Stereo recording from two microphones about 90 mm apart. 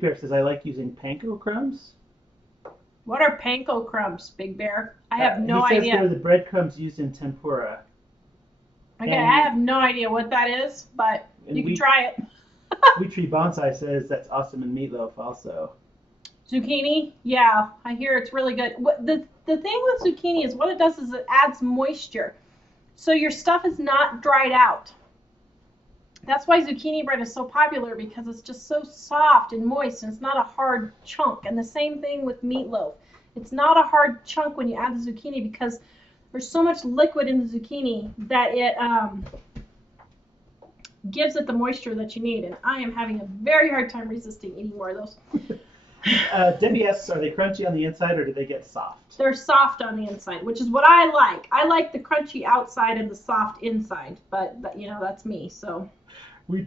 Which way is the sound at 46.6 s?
55° right (ahead or behind).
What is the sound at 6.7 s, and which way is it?
Speech, 60° right (ahead or behind).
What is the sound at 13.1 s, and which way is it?
Speech, 60° right (ahead or behind).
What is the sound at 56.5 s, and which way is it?
Speech, 55° right (ahead or behind).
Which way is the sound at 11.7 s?
Centre (ahead or behind).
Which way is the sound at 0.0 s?
55° right (ahead or behind).